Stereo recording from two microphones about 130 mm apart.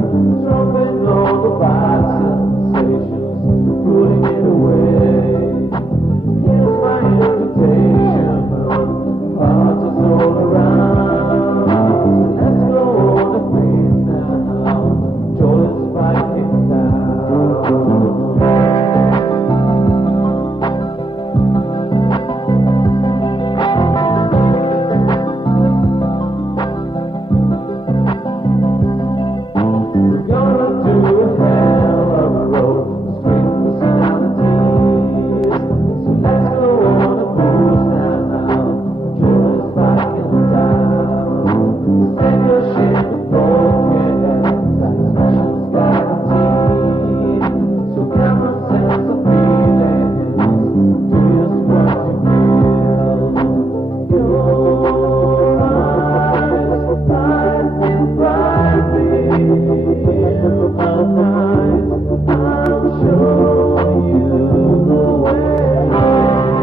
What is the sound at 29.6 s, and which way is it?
Music, 40° left (ahead or behind).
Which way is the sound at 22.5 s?
35° left (ahead or behind).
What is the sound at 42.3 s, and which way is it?
Music, 40° left (ahead or behind).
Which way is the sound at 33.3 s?
40° left (ahead or behind).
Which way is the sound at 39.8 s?
40° left (ahead or behind).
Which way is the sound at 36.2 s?
40° left (ahead or behind).